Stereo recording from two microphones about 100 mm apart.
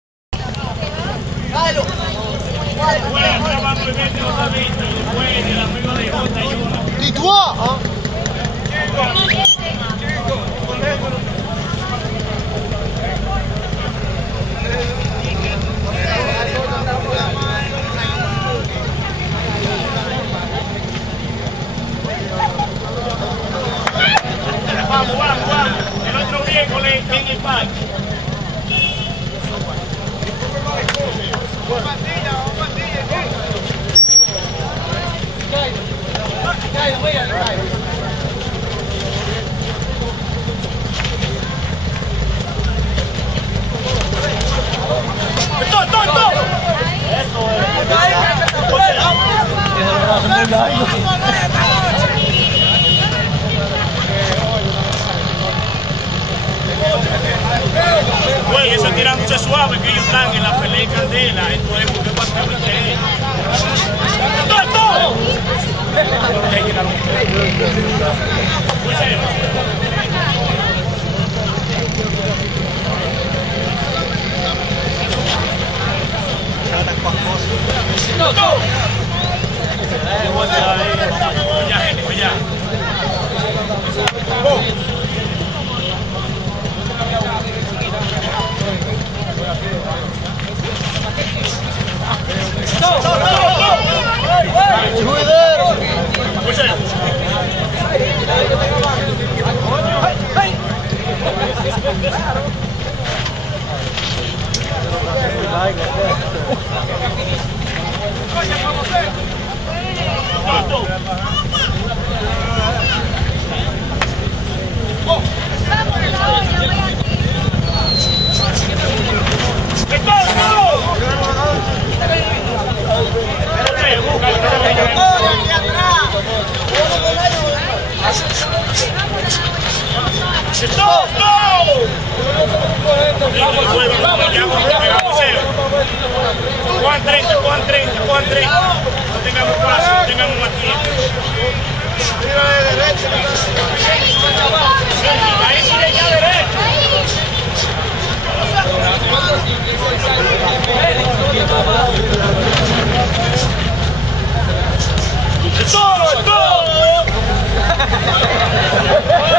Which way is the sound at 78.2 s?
15° left (ahead or behind).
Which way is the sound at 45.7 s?
15° left (ahead or behind).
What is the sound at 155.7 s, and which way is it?
Speech, 35° left (ahead or behind).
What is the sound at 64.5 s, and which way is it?
Vehicle, 15° left (ahead or behind).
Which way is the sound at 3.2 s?
15° right (ahead or behind).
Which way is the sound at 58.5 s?
5° right (ahead or behind).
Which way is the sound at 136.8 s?
Centre (ahead or behind).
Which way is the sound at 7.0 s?
Centre (ahead or behind).